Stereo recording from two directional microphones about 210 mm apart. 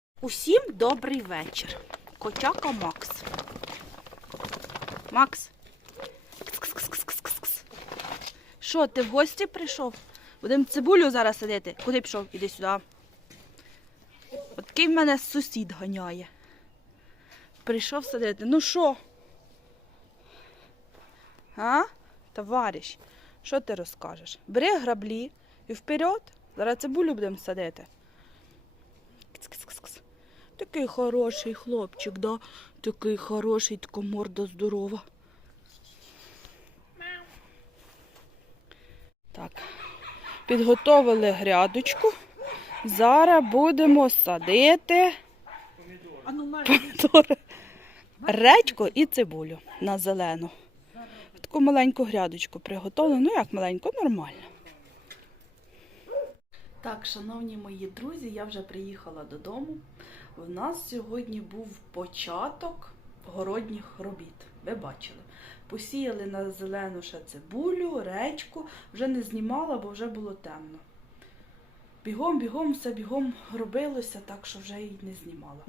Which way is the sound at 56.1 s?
60° left (ahead or behind).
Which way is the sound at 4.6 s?
10° left (ahead or behind).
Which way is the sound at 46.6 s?
10° right (ahead or behind).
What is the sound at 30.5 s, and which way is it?
Speech, centre (ahead or behind).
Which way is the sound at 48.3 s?
Centre (ahead or behind).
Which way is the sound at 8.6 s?
5° left (ahead or behind).